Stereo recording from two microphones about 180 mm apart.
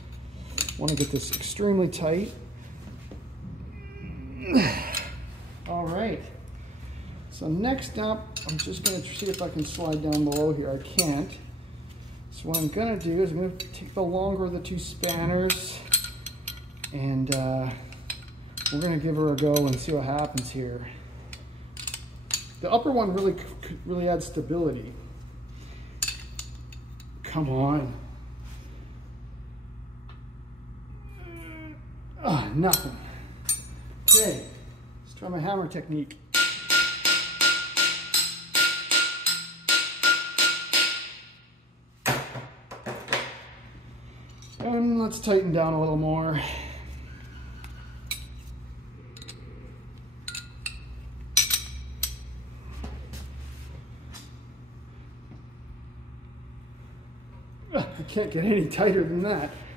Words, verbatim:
I want to get this extremely tight. All right. So next up, I'm just going to see if I can slide down below here. I can't. So what I'm going to do is I'm going to take the longer of the two spanners, and uh, we're going to give her a go and see what happens here. The upper one really, really adds stability. Come on. Oh, nothing. Okay, let's try my hammer technique. And let's tighten down a little more. I can't get any tighter than that.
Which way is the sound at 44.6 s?
35° right (ahead or behind).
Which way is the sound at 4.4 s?
60° right (ahead or behind).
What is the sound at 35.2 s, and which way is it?
Speech, 25° right (ahead or behind).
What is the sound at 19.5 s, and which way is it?
Speech, 40° right (ahead or behind).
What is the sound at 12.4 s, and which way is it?
Speech, 30° right (ahead or behind).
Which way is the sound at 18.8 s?
35° right (ahead or behind).